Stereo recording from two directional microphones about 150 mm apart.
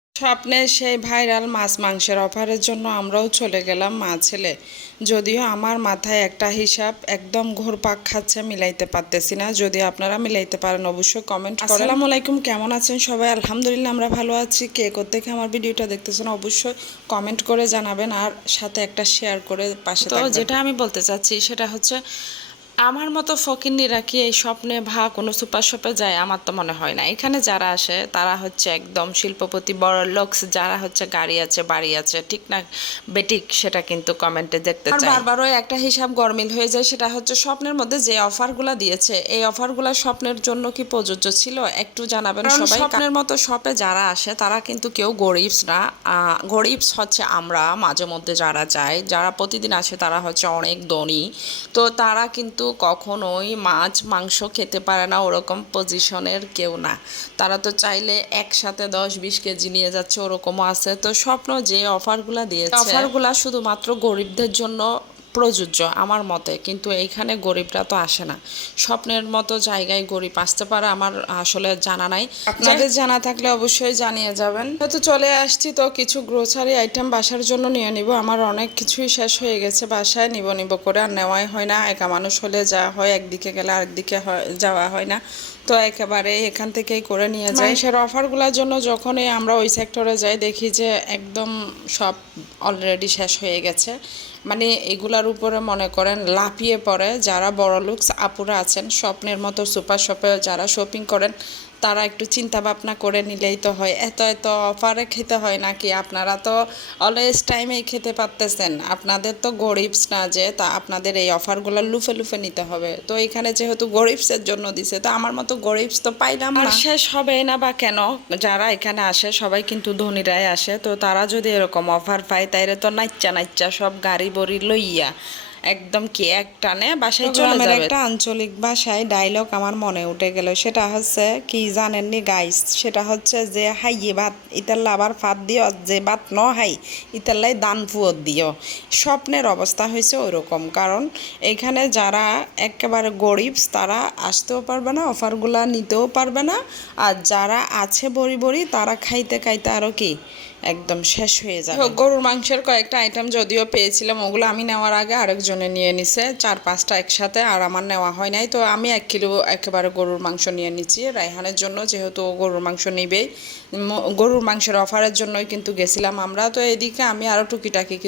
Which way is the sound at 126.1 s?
45° left (ahead or behind).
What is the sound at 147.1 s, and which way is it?
A woman's voice, 35° left (ahead or behind).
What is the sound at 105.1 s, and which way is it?
Speech, 30° left (ahead or behind).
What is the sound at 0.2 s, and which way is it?
A woman's voice, 50° left (ahead or behind).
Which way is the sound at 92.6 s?
35° left (ahead or behind).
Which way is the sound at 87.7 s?
45° left (ahead or behind).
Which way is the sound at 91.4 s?
25° left (ahead or behind).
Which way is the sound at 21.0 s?
35° left (ahead or behind).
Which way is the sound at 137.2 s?
35° left (ahead or behind).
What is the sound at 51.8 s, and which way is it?
Speech, 35° left (ahead or behind).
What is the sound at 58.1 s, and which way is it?
Speech, 40° left (ahead or behind).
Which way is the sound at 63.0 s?
40° left (ahead or behind).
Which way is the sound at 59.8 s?
45° left (ahead or behind).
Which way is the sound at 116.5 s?
40° left (ahead or behind).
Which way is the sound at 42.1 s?
40° left (ahead or behind).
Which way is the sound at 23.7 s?
35° left (ahead or behind).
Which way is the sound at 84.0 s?
35° left (ahead or behind).